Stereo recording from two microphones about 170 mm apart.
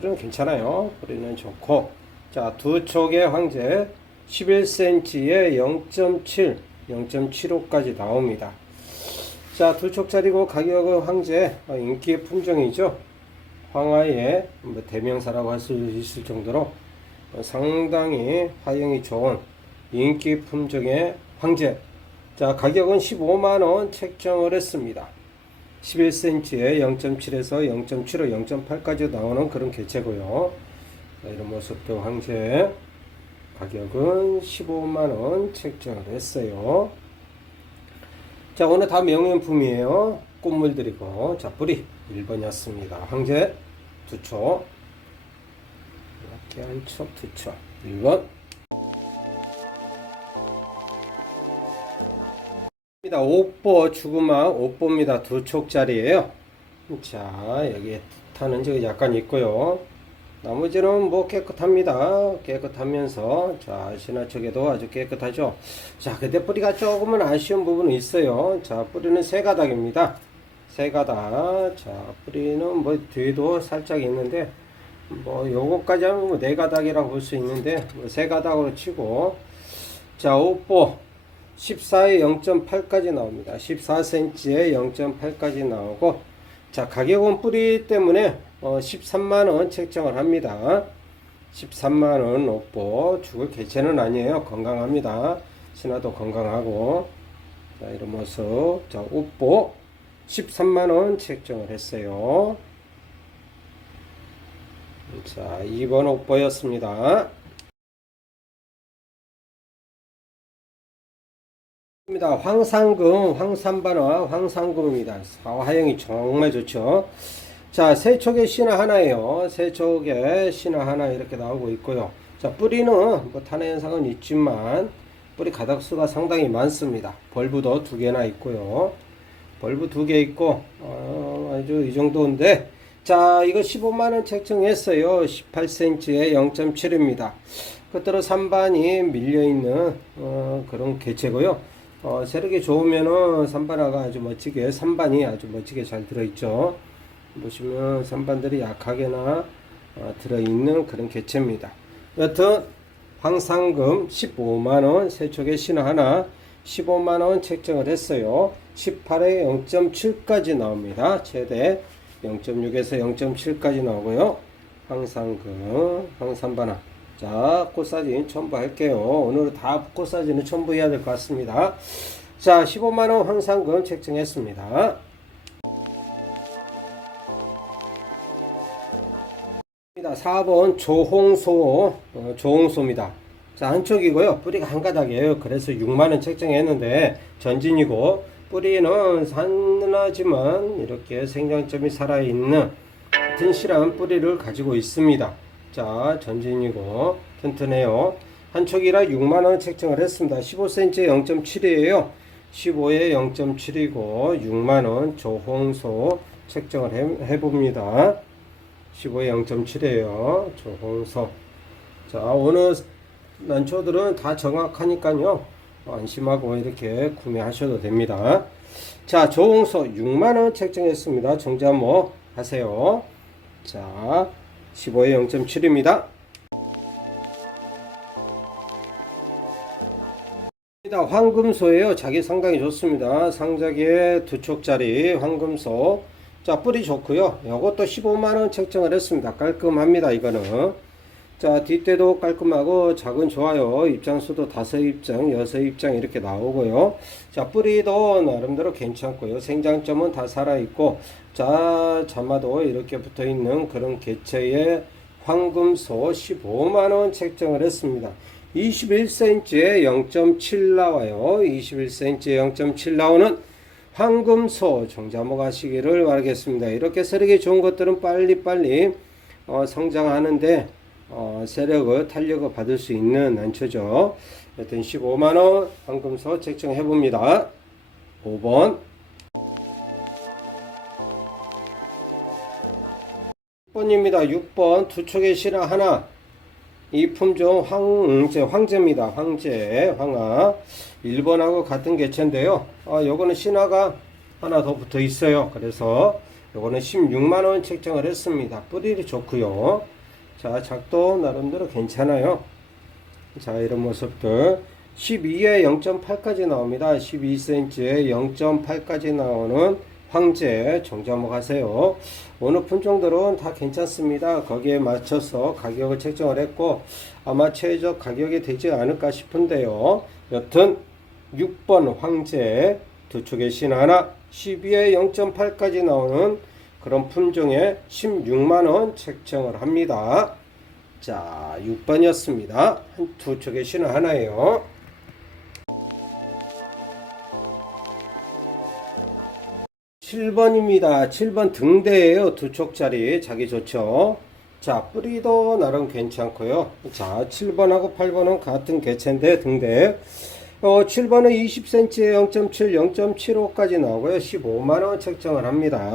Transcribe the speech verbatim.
뿌리는 괜찮아요. 뿌리는 좋고. 자, 두 촉의 황제 십일 센티미터에 영 점 칠, 영 점 칠오까지 나옵니다. 자, 두 촉짜리고 가격은 황제 인기의 품종이죠. 황화의 뭐 대명사라고 할 수 있을 정도로 상당히 화형이 좋은 인기 품종의 황제. 자, 가격은 십오만 원 책정을 했습니다. 십일 센티미터에 영 점 칠에서 영 점 칠오, 영 점 팔까지 나오는 그런 개체고요. 자, 이런 모습도 황제. 가격은 십오만 원 책정을 했어요. 자, 오늘 다 명품이에요. 꽃물들이고. 자, 뿌리 일 번이었습니다. 황제 두 촉. 이렇게 한 촉, 두 촉. 일 번. 옥보 주구막 옥보입니다. 두 촉짜리예요. 자, 여기 타는 저 약간 있고요. 나머지는 뭐 깨끗합니다. 깨끗하면서 자, 신화 쪽에도 아주 깨끗하죠. 자, 근데 뿌리가 조금은 아쉬운 부분은 있어요. 자, 뿌리는 세 가닥입니다. 세 가닥. 자, 뿌리는 뭐 뒤도 살짝 있는데 뭐 요거까지 하면 뭐 네 가닥이라고 볼 수 있는데 뭐 세 가닥으로 치고. 자, 옥보 십사에 영 점 팔까지 나옵니다. 십사 센티미터에 영 점 팔까지 나오고. 자, 가격은 뿌리 때문에 어, 십삼만 원 책정을 합니다. 십삼만 원 옥보. 죽을 개체는 아니에요. 건강합니다. 신화도 건강하고. 자, 이런 모습. 자, 옥보 십삼만 원 책정을 했어요. 자, 이 번 옥보였습니다. 황상금, 황산반화, 황상금입니다. 화형이 정말 좋죠. 자, 세 촉의 신화 하나예요. 세 촉의 신화 하나 이렇게 나오고 있고요. 자, 뿌리는 뭐 탄화 현상은 있지만 뿌리 가닥수가 상당히 많습니다. 벌브도 두 개나 있고요. 벌브 두 개 있고 어, 아주 이 정도인데. 자, 이거 십오만 원 책정했어요. 십팔 센티미터에 영 점 칠입니다. 끝으로 산반이 밀려있는 어, 그런 개체고요. 어, 세력이 좋으면은 산반화가 아주 멋지게, 산반이 아주 멋지게 잘 들어있죠. 보시면 산반들이 약하게나 어, 들어있는 그런 개체입니다. 여튼 황상금 십오만 원, 세 촉의 신화 하나 십오만 원 책정을 했어요. 십팔에 영 점 칠까지 나옵니다. 최대 영 점 육에서 영 점 칠까지 나오고요. 황상금, 황산반화. 자, 꽃사진 첨부할게요. 오늘 다 꽃사진을 첨부해야 될 것 같습니다. 자, 십오만 원 황상금 책정했습니다. 사 번 조홍소, 어, 조홍소입니다. 자, 한쪽이고요. 뿌리가 한 가닥이에요. 그래서 육만 원 책정했는데 전진이고, 뿌리는 산란하지만 이렇게 생장점이 살아있는 튼실한 뿌리를 가지고 있습니다. 자, 전진이고 튼튼해요. 한쪽이라 육만 원 책정을 했습니다. 십오 센티미터에 영 점 칠이에요. 십오에 영 점 칠이고 육만 원 조홍소 책정을 해, 해봅니다. 십오에 영 점 칠이에요. 조홍소. 자, 어느 난초들은 다 정확하니까요. 안심하고 이렇게 구매하셔도 됩니다. 자, 조홍소 육만 원 책정했습니다. 정지 한번 하세요. 자, 십오에 영 점 칠입니다. 황금소예요. 자기 상당히 좋습니다. 상자기에 두 촉짜리 황금소. 자, 뿌리 좋고요. 이것도 십오만 원 책정을 했습니다. 깔끔합니다. 이거는. 자, 뒷대도 깔끔하고 작은 좋아요. 입장수도 다섯 입장, 여섯 입장 이렇게 나오고요. 자, 뿌리도 나름대로 괜찮고요. 생장점은 다 살아있고, 자, 자마도 이렇게 붙어있는 그런 개체의 황금소 십오만 원 책정을 했습니다. 이십일 센티미터에 영 점 칠 나와요. 이십일 센티미터에 영 점 칠 나오는 황금소 정지 한번 가시기를 바라겠습니다. 이렇게 세력이 좋은 것들은 빨리빨리 어, 성장하는데 어, 세력을 탄력을 받을 수 있는 난초죠. 여튼 십오만 원 황금소 책정해 봅니다. 오 번 육 번입니다. 육 번 두 촉의 실화 하나. 이 품종 황제, 황제입니다. 황제, 황화. 일 번하고 같은 개체인데요. 아, 요거는 신화가 하나 더 붙어 있어요. 그래서 요거는 십육만 원 책정을 했습니다. 뿌리도 좋고요. 자, 작도 나름대로 괜찮아요. 자, 이런 모습들. 십이에 영 점 팔까지 나옵니다. 십이 센티미터에 영 점 팔까지 나오는 황제 정지 한번 가세요. 어느 품종들은 다 괜찮습니다. 거기에 맞춰서 가격을 책정을 했고 아마 최적 가격이 되지 않을까 싶은데요. 여튼 육 번 황제 두 촉의 신 하나 십이에 영 점 팔까지 나오는 그런 품종에 십육만 원 책정을 합니다. 자, 육 번이었습니다. 두 촉의 신 하나예요. 칠 번입니다. 칠 번 등대예요. 두 촉짜리 자기 좋죠. 자, 뿌리도 나름 괜찮고요. 자, 칠 번하고 팔 번은 같은 개체인데 등대. 어, 칠 번은 이십 센티미터에 영 점 칠, 영 점 칠오까지 나오고요. 십오만 원 책정을 합니다.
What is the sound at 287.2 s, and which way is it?
Speech, 5° left (ahead or behind).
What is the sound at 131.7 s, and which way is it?
Speech, 10° left (ahead or behind).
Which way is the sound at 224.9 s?
15° left (ahead or behind).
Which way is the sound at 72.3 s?
5° left (ahead or behind).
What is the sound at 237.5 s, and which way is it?
A man's voice, 5° left (ahead or behind).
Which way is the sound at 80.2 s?
10° left (ahead or behind).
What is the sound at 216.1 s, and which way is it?
Speech, 10° left (ahead or behind).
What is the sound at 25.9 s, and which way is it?
Speech, 10° left (ahead or behind).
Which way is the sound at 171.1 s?
5° left (ahead or behind).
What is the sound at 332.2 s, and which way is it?
Speech, centre (ahead or behind).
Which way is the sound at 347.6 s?
30° left (ahead or behind).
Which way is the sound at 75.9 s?
10° left (ahead or behind).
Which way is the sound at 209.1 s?
5° left (ahead or behind).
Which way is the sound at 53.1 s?
5° left (ahead or behind).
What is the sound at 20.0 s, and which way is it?
Speech, 5° left (ahead or behind).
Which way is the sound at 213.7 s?
15° left (ahead or behind).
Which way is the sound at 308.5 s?
Centre (ahead or behind).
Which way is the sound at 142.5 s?
15° left (ahead or behind).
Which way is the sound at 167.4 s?
5° left (ahead or behind).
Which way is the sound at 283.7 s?
Centre (ahead or behind).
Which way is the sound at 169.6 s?
20° left (ahead or behind).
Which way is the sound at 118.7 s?
10° left (ahead or behind).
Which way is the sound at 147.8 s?
5° left (ahead or behind).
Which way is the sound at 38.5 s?
15° left (ahead or behind).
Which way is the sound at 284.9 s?
Centre (ahead or behind).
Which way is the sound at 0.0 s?
5° left (ahead or behind).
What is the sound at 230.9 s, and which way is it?
Speech, centre (ahead or behind).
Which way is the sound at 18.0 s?
15° left (ahead or behind).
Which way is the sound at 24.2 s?
10° left (ahead or behind).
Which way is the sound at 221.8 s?
5° right (ahead or behind).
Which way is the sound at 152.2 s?
15° left (ahead or behind).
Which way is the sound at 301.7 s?
15° left (ahead or behind).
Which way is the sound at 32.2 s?
10° left (ahead or behind).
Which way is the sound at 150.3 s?
Centre (ahead or behind).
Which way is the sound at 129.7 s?
5° left (ahead or behind).